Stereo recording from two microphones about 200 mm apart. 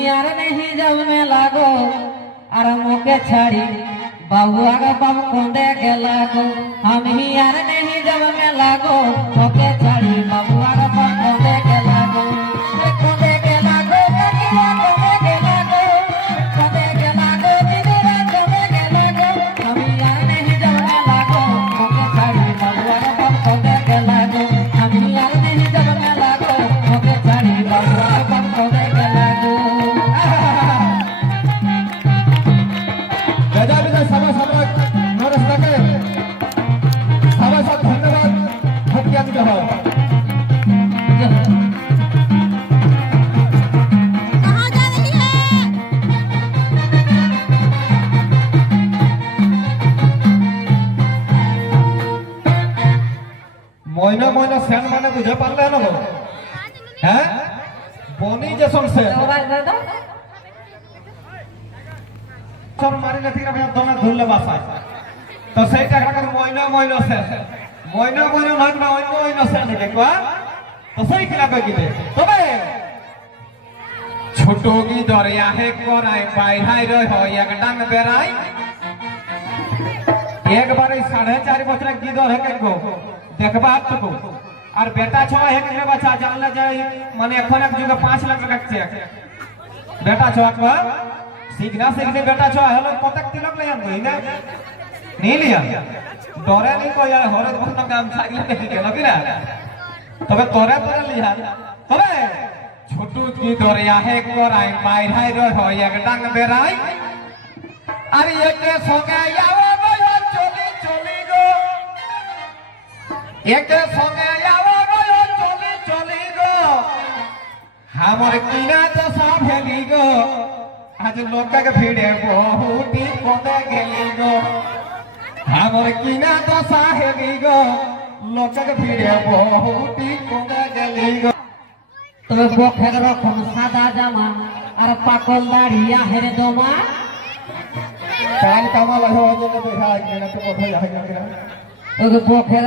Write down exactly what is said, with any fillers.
यार नहीं जब में लागो और मोके छाड़ी बाबुआ का पम कोंदे के लागो हम ही यार नहीं जब में लागो मोके छाड़ी बाबुआ का पम कोंदे के लागो कोंदे के लागो ककिया कोंदे के लागो कोंदे के लागो दिदरा कोंदे के लागो हम ही यार नहीं जब में लागो मोके छाड़ी बाबुआ का पम कोंदे के लागो हम ही यार नहीं जब में लागो मोके छाड़ी बाबुआ का पम कोंदे के लागो सभा सभा नरस्ताके सभासद धन्यवाद भक्तियान कहो कहाँ जा रही है महीना महीना सेन माने बुझे पारले न हो हैं बोनी जसन से सब मारी नथी ना भैया दोना धुलले बासा तो सेई टाका का महीना महीना से महीना महीना भाग ना महीना महीना से ने देखवा तो सही किला कह कि तबे छोटोगी दरिया है कोराई बाइहाई रह हो एकटा में बेराई एक बार साढ़े चार बछर गिदर है के गो देखबा तो और बेटा छवा है के बच्चा जानले जाय माने एखन एक जुगे पाँच लाख टका चेक बेटा छवा का सीखना सीखने बेटा छो हेलो पतक तिलक ले आन गई ना नहीं लिया डरे नहीं को यार हरत बंद काम छागले नहीं के लगी ना तबे तोरे तोरे लिया तबे छोटू की दरिया है कोराई बाइहाई रह हो एक डांग बेराई अरे एके संगे आवे बयो चली चली गो एके संगे आवे बयो चली चली गो हमर किना तो सब भेली गो आज लोक के भीड़े बहुटी कोदे गेली गो हमर किना तो साहेली गो लोक के भीड़े बहुटी कोदे गेली गो तबे बोखेर रखम सादा जामा और पाकल दाढ़िया हेरे दोमा काल कमाल हो जे बेहा के तो बोखया है के ओगे बोखेर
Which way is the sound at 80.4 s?
55° left (ahead or behind).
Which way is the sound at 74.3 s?
60° left (ahead or behind).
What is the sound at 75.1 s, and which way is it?
A man's voice, 60° left (ahead or behind).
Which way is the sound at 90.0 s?
55° left (ahead or behind).